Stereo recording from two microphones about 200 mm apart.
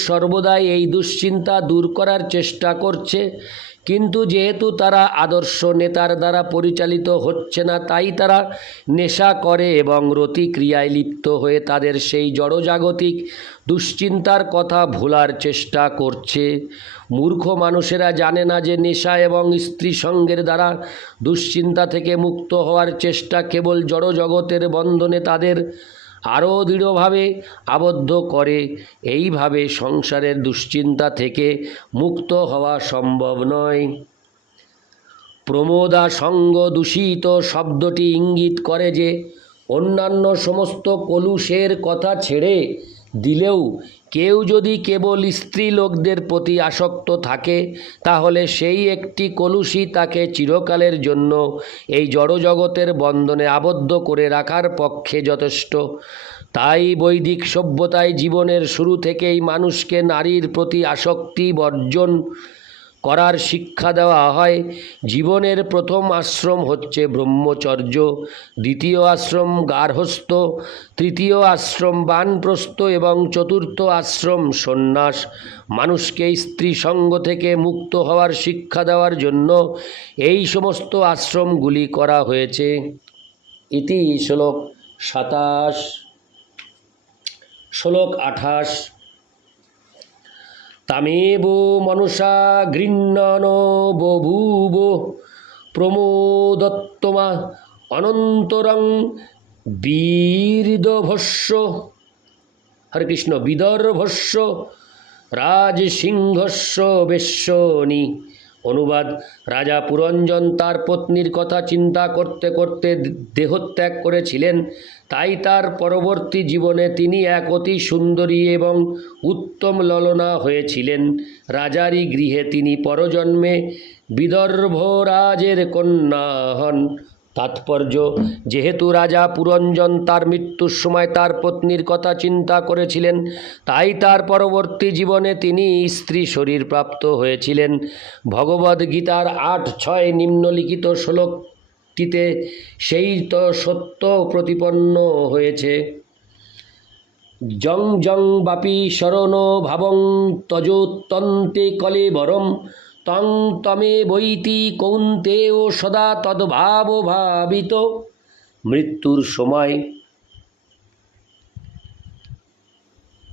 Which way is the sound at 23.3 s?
55° right (ahead or behind).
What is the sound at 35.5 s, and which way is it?
Speech, 55° right (ahead or behind).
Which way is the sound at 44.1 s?
60° right (ahead or behind).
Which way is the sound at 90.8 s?
50° right (ahead or behind).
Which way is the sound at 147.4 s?
25° right (ahead or behind).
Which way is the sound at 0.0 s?
50° right (ahead or behind).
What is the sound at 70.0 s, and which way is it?
A man's voice, 55° right (ahead or behind).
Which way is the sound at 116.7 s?
55° right (ahead or behind).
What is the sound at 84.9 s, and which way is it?
Speech, 30° right (ahead or behind).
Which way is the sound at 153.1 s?
40° right (ahead or behind).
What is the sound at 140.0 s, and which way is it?
Speech, 30° right (ahead or behind).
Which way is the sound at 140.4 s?
50° right (ahead or behind).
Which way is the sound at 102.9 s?
50° right (ahead or behind).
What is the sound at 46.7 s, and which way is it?
A man's voice, 55° right (ahead or behind).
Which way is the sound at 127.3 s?
35° right (ahead or behind).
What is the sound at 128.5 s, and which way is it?
A man's voice, 50° right (ahead or behind).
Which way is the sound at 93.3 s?
45° right (ahead or behind).